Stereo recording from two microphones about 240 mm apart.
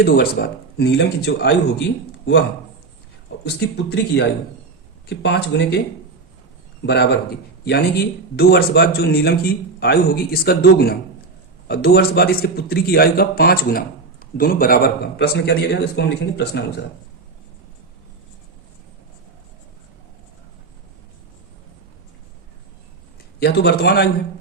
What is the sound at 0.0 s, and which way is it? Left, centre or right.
Speech, left.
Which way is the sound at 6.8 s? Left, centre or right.
Left.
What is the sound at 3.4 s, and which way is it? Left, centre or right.
Speech, left.